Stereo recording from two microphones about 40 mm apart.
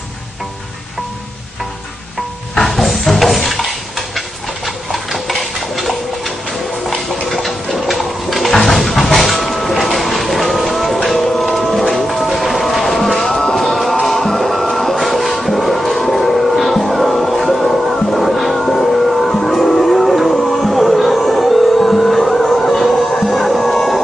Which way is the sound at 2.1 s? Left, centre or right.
Centre.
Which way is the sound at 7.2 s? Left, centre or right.
Centre.